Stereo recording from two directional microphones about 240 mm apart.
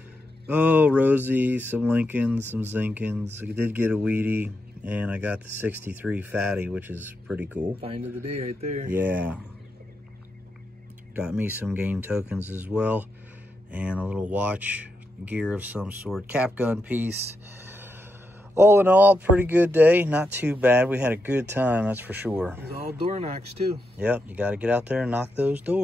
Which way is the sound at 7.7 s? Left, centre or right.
Right.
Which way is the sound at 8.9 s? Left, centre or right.
Centre.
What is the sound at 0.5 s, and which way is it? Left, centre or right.
Speech, centre.